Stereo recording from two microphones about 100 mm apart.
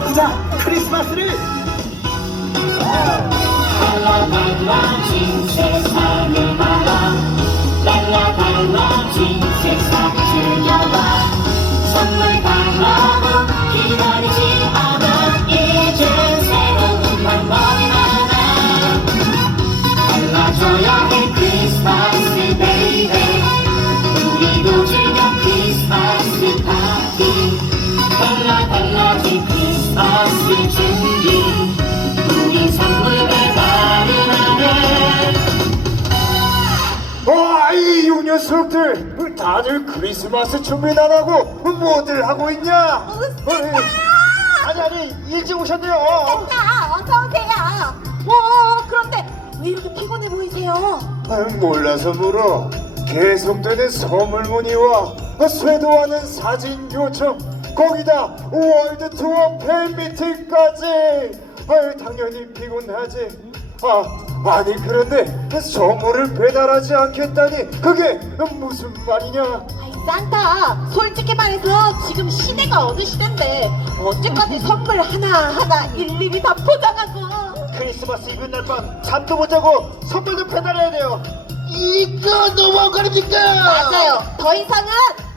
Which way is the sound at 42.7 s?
40° right (ahead or behind).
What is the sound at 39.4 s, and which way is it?
Music, 30° right (ahead or behind).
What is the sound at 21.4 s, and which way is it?
Music, 35° right (ahead or behind).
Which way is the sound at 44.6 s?
45° right (ahead or behind).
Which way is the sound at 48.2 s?
30° right (ahead or behind).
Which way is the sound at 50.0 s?
45° right (ahead or behind).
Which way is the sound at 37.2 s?
35° right (ahead or behind).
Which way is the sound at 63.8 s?
40° right (ahead or behind).